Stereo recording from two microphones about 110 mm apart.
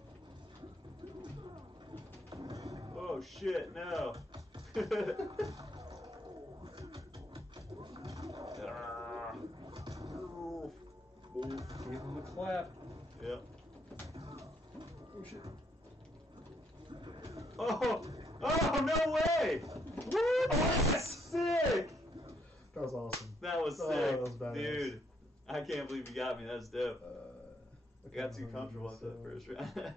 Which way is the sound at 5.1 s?
30° right (ahead or behind).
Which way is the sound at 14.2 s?
30° right (ahead or behind).